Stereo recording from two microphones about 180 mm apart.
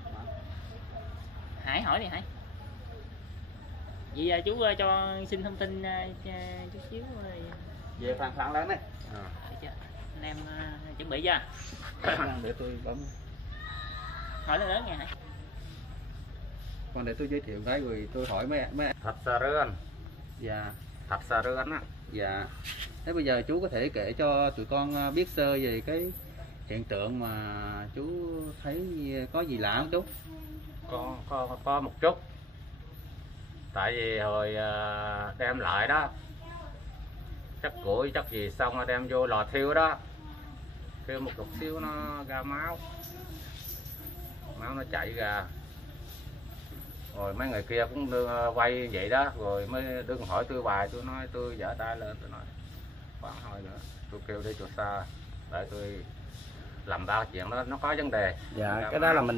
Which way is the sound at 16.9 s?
60° right (ahead or behind).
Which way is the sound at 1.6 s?
55° left (ahead or behind).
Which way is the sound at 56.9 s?
5° right (ahead or behind).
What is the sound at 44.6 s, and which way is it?
Speech, 10° right (ahead or behind).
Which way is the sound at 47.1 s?
5° right (ahead or behind).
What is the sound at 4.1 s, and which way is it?
Speech, 60° left (ahead or behind).